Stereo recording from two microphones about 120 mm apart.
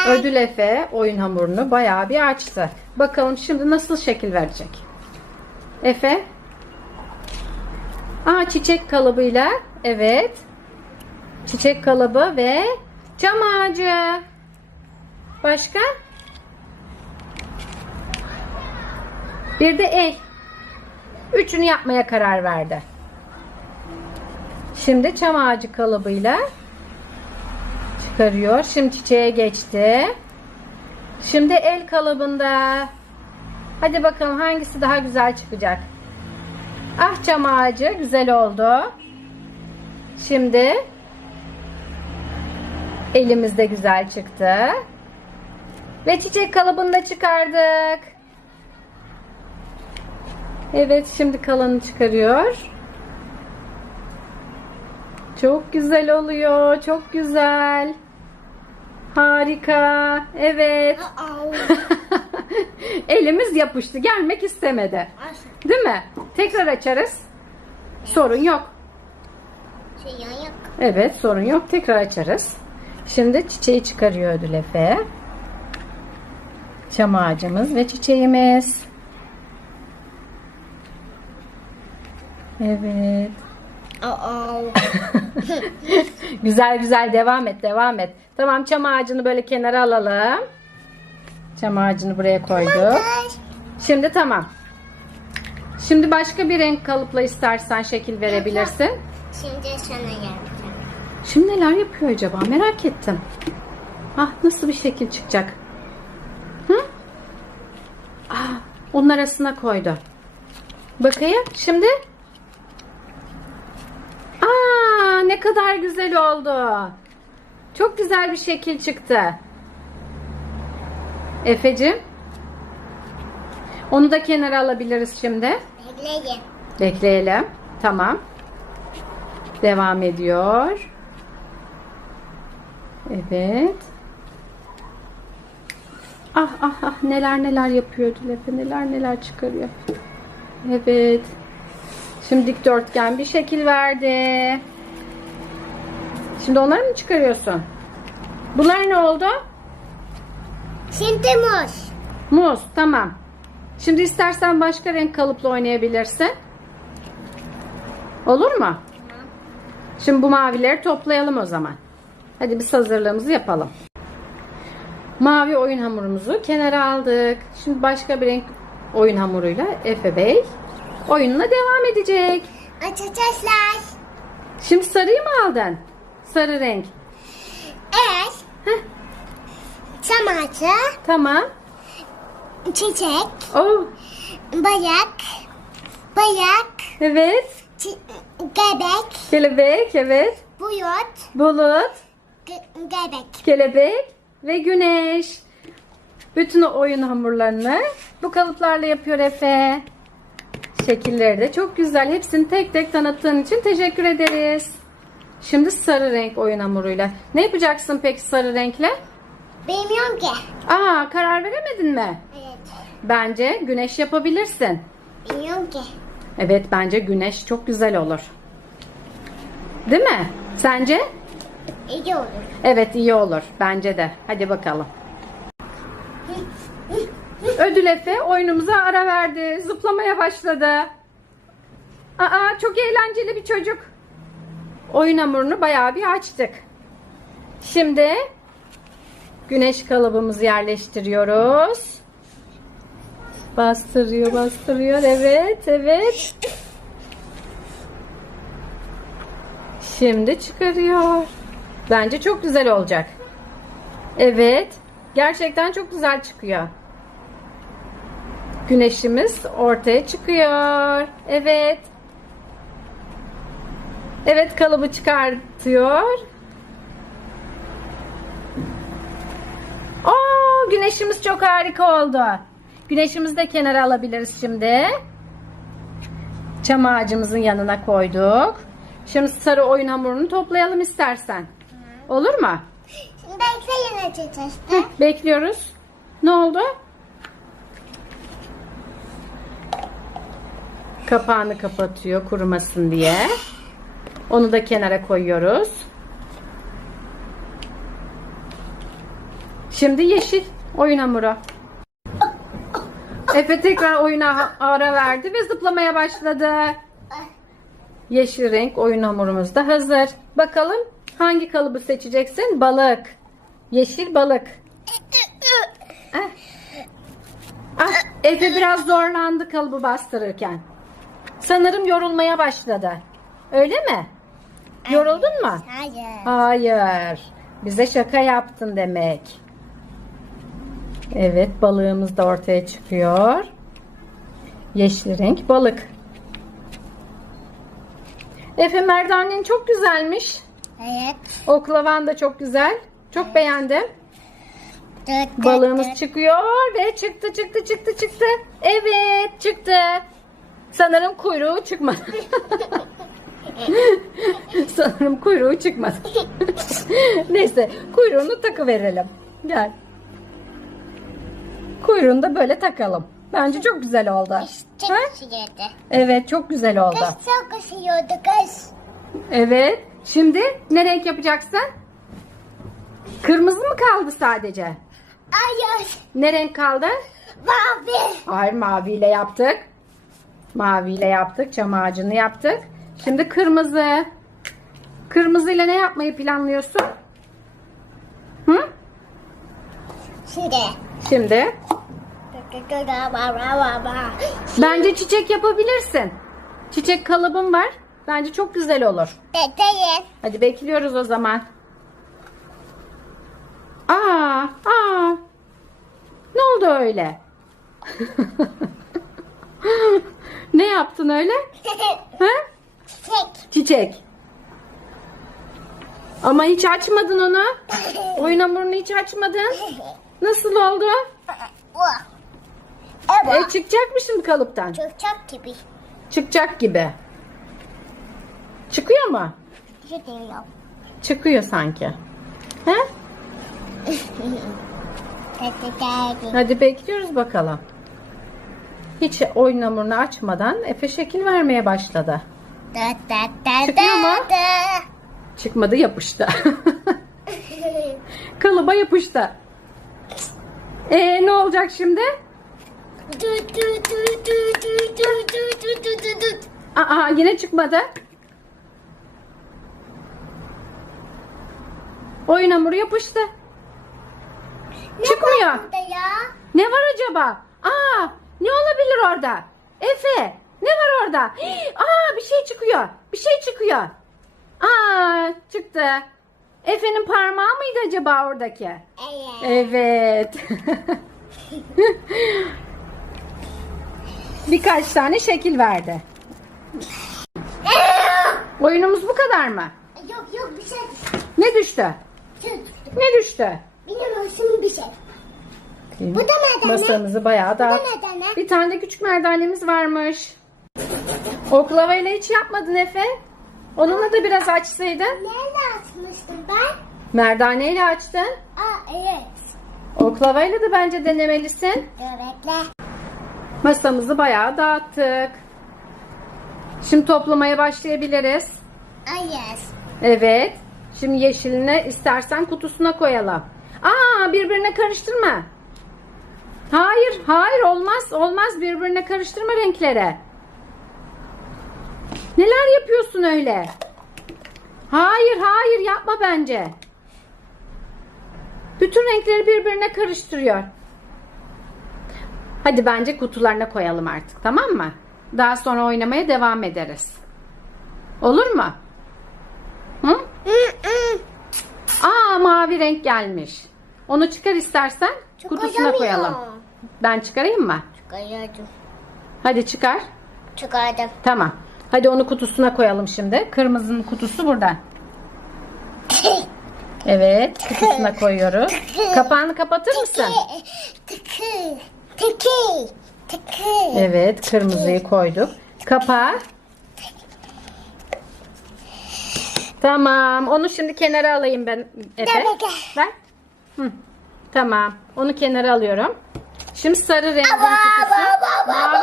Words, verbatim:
Ödül Efe oyun hamurunu bayağı bir açtı. Bakalım şimdi nasıl şekil verecek. Efe. Aa, çiçek kalıbıyla. Evet. Çiçek kalıbı ve cam ağacı. Başka? Bir de el. Üçünü yapmaya karar verdi. Şimdi çam ağacı kalıbıyla çıkarıyor. Şimdi çiçeğe geçti. Şimdi el kalıbında. Hadi bakalım hangisi daha güzel çıkacak. Ah, çam ağacı güzel oldu. Şimdi elimizde güzel çıktı. Ve çiçek kalıbını da çıkardık. Evet, şimdi kalanı çıkarıyor. Çok güzel oluyor. Çok güzel. Harika. Evet. Elimiz yapıştı. Gelmek istemedi. Değil mi? Tekrar açarız. Sorun yok. Evet, sorun yok. Tekrar açarız. Şimdi çiçeği çıkarıyor Ödül Efe. Çam ağacımız ve çiçeğimiz. Evet. Güzel güzel devam et, devam et. Tamam, çam ağacını böyle kenara alalım. Çam ağacını buraya koyduk. Şimdi tamam. Şimdi başka bir renk kalıpla istersen şekil verebilirsin. Şimdi sana yapacağım. Şimdi neler yapıyor acaba? Merak ettim. Ah, nasıl bir şekil çıkacak? Hı? Ah, onun arasına koydu. Bakayım. Şimdi. Aa, ne kadar güzel oldu. Çok güzel bir şekil çıktı. Efeciğim. Onu da kenara alabiliriz şimdi. Bekleyelim. Bekleyelim. Tamam. Devam ediyor. Evet. Ah ah ah, neler neler yapıyor Ödül Efe, neler neler çıkarıyor. Evet. Şimdi dikdörtgen bir şekil verdi. Şimdi onları mı çıkarıyorsun? Bunlar ne oldu? Şimdi muz. Muz, tamam. Şimdi istersen başka renk kalıpla oynayabilirsin. Olur mu? Tamam. Şimdi bu mavileri toplayalım o zaman. Hadi biz hazırlığımızı yapalım. Mavi oyun hamurumuzu kenara aldık. Şimdi başka bir renk oyun hamuruyla Efe Bey oyununa devam edecek. Arkadaşlar. Şimdi sarıyı mı aldın? Sarı renk. Evet. Heh. Çamaşır. Tamam. Çiçek. Oh. Bayak. Bayak. Evet. Kelebek. Kelebek, evet. Bulut. Bulut. Kelebek. Kelebek ve güneş. Bütün o oyun hamurlarını bu kalıplarla yapıyor Efe. Şekilleri de çok güzel. Hepsini tek tek tanıttığın için teşekkür ederiz. Şimdi sarı renk oyun hamuruyla. Ne yapacaksın peki sarı renkle? Bilmiyorum ki. Aa, karar veremedin mi? Evet. Bence güneş yapabilirsin. Bilmiyorum ki. Evet, bence güneş çok güzel olur. Değil mi? Sence? İyi olur. Evet, iyi olur. Bence de. Hadi bakalım. Ödül Efe oyunumuza ara verdi. Zıplamaya başladı. Aa, çok eğlenceli bir çocuk. Oyun hamurunu bayağı bir açtık. Şimdi güneş kalıbımızı yerleştiriyoruz. Bastırıyor, bastırıyor. Evet, evet. Şimdi çıkarıyor. Bence çok güzel olacak. Evet. Gerçekten çok güzel çıkıyor. Güneşimiz ortaya çıkıyor. Evet. Evet, kalıbı çıkartıyor. Oo, güneşimiz çok harika oldu. Güneşimizi de kenara alabiliriz şimdi. Çam ağacımızın yanına koyduk. Şimdi sarı oyun hamurunu toplayalım istersen. Olur mu? Şimdi bekleyin açacağız. Bekliyoruz. Ne oldu? Kapağını kapatıyor kurumasın diye. Onu da kenara koyuyoruz. Şimdi yeşil oyun hamuru. Efe tekrar oyuna ara verdi ve zıplamaya başladı. Yeşil renk oyun hamurumuz da hazır. Bakalım hangi kalıbı seçeceksin? Balık. Yeşil balık. Ah. Ah, Efe biraz zorlandı kalıbı bastırırken. Sanırım yorulmaya başladı. Öyle mi? Yoruldun mu? Hayır. Hayır. Bize şaka yaptın demek. Evet, balığımız da ortaya çıkıyor. Yeşil renk balık. Efe, merdanen çok güzelmiş. Evet. Oklavan da çok güzel. Çok evet. Beğendim. Dıt, dıt, balığımız dıt. Çıkıyor ve çıktı çıktı çıktı çıktı. Evet, çıktı. Sanırım kuyruğu çıkmadı. Sanırım kuyruğu çıkmadı. Neyse, kuyruğunu takıverelim. Gel. Kuyruğunu da böyle takalım. Bence çok güzel oldu. Çok güzeldi. Evet, çok güzel oldu. Kız çok güzeldi kız. Evet. Şimdi ne renk yapacaksın? Kırmızı mı kaldı sadece? Hayır. Ne renk kaldı? Mavi. Hayır, maviyle yaptık. Maviyle yaptık. Çam ağacını yaptık. Şimdi kırmızı. Kırmızıyla ne yapmayı planlıyorsun? Hı? Şimdi. Şimdi. Bence çiçek yapabilirsin. Çiçek kalıbım var. Bence çok güzel olur. Bekleyin. Hadi bekliyoruz o zaman. Aa, aa. Ne oldu öyle? Ne yaptın öyle? Ha? Çiçek. Çiçek. Ama hiç açmadın onu. Oyun hamurunu hiç açmadın. Nasıl oldu? Evet. E, çıkacak mı şimdi kalıptan? Çıkacak gibi. Çıkacak gibi. Çıkıyor mu? Çıkıyor. Çıkıyor sanki. He? Hadi bekliyoruz bakalım. Hiç oyun hamurunu açmadan Efe şekil vermeye başladı. Çıkıyor mu? Çıkmadı, yapıştı. Kalıba yapıştı. Ee, ne olacak şimdi? Aa, yine çıkmadı. Oyun hamuru yapıştı. Ne çıkmıyor. Ya? Ne var acaba? Aa, ne olabilir orada? Efe, ne var orada? Aa, bir şey çıkıyor. Bir şey çıkıyor. Aa, çıktı. Efe'nin parmağı mıydı acaba oradaki? Evet. Evet. Birkaç tane şekil verdi. Oyunumuz bu kadar mı? Yok yok, bir şey düştü. Ne düştü? Ne düştü? Bilmiyorum, bir şey. Bu da merdane. Masamızı bayağı da. Bir tane de küçük merdanemiz varmış. Oklavayla hiç yapmadın Efe. Onunla da biraz açsaydın. Neyle açmıştım ben? Merdaneyle açtın. Aa, evet. Oklavayla da bence denemelisin. Evet. Masamızı bayağı dağıttık. Şimdi toplamaya başlayabiliriz. Hayır. Evet. Şimdi yeşilini istersen kutusuna koyalım. Aa, birbirine karıştırma. Hayır, hayır, olmaz, olmaz. Birbirine karıştırma renkleri. Neler yapıyorsun öyle? Hayır, hayır, yapma bence. Bütün renkleri birbirine karıştırıyor. Hadi bence kutularına koyalım artık, tamam mı? Daha sonra oynamaya devam ederiz. Olur mu? Hı? Aa, mavi renk gelmiş. Onu çıkar istersen, kutusuna koyalım. Ben çıkarayım mı? Çıkardım. Hadi çıkar. Çıkardım. Tamam. Hadi onu kutusuna koyalım şimdi. Kırmızının kutusu burada. Evet, kutusuna koyuyoruz. Kapağını kapatır mısın? Evet, kırmızıyı koyduk. Kapağı. Tamam. Onu şimdi kenara alayım ben Efe. Ver. Hı. Tamam. Onu kenara alıyorum. Şimdi sarı renkli kutusu. Mavi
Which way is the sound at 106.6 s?
15° left (ahead or behind).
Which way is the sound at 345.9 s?
15° left (ahead or behind).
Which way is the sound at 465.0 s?
10° left (ahead or behind).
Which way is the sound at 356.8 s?
15° left (ahead or behind).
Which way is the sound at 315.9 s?
5° left (ahead or behind).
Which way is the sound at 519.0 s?
Centre (ahead or behind).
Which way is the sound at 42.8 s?
15° left (ahead or behind).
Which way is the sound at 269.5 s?
15° left (ahead or behind).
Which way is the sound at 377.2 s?
10° left (ahead or behind).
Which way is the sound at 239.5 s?
10° left (ahead or behind).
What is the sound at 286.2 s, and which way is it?
Speech, 10° left (ahead or behind).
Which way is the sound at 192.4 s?
Centre (ahead or behind).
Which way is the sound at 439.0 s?
10° left (ahead or behind).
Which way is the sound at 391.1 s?
15° left (ahead or behind).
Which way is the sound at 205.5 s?
10° left (ahead or behind).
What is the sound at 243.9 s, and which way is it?
A woman's voice, 15° left (ahead or behind).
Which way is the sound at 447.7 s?
15° left (ahead or behind).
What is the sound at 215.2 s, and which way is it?
A child's voice, centre (ahead or behind).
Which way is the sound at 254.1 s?
10° left (ahead or behind).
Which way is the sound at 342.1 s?
15° left (ahead or behind).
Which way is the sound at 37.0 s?
15° left (ahead or behind).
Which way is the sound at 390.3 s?
5° left (ahead or behind).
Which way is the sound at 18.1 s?
15° left (ahead or behind).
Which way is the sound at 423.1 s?
10° left (ahead or behind).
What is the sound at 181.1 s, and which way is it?
A woman's voice, 15° left (ahead or behind).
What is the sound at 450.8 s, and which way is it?
A woman's voice, 10° left (ahead or behind).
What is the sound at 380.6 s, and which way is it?
A woman's voice, 15° left (ahead or behind).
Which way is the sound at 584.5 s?
15° left (ahead or behind).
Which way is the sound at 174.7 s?
15° left (ahead or behind).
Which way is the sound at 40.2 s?
15° left (ahead or behind).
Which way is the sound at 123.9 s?
10° left (ahead or behind).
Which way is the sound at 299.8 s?
10° left (ahead or behind).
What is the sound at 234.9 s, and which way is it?
A woman's voice, 10° left (ahead or behind).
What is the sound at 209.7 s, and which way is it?
A child's voice, centre (ahead or behind).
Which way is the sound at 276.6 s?
15° left (ahead or behind).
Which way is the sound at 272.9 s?
10° left (ahead or behind).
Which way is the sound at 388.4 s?
15° left (ahead or behind).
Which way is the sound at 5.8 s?
15° left (ahead or behind).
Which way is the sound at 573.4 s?
5° left (ahead or behind).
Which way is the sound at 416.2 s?
10° left (ahead or behind).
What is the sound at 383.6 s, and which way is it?
A woman's voice, 10° right (ahead or behind).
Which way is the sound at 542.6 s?
15° left (ahead or behind).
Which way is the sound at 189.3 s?
20° left (ahead or behind).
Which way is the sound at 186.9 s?
15° left (ahead or behind).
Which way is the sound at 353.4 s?
10° left (ahead or behind).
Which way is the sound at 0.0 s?
5° right (ahead or behind).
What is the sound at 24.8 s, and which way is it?
A woman's voice, 15° left (ahead or behind).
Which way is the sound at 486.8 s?
Centre (ahead or behind).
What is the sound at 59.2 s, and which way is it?
A woman's voice, 15° left (ahead or behind).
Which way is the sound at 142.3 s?
15° left (ahead or behind).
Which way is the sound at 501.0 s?
15° left (ahead or behind).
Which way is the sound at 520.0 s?
15° left (ahead or behind).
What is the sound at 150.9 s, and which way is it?
A child's voice, 5° right (ahead or behind).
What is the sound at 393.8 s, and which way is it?
A woman's voice, 10° left (ahead or behind).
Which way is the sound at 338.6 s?
15° left (ahead or behind).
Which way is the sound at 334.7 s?
15° left (ahead or behind).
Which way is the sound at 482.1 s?
15° left (ahead or behind).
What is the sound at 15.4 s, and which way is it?
Speech, 15° left (ahead or behind).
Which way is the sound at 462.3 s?
10° left (ahead or behind).